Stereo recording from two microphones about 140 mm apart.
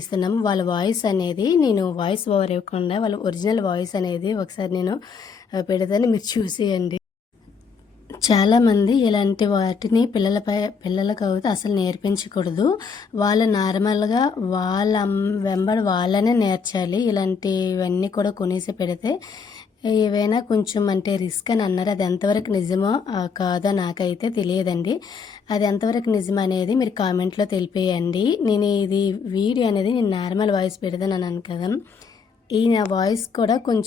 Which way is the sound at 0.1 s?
30° left (ahead or behind).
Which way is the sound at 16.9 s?
30° left (ahead or behind).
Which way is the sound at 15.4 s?
30° left (ahead or behind).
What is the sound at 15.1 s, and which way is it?
Speech, 15° left (ahead or behind).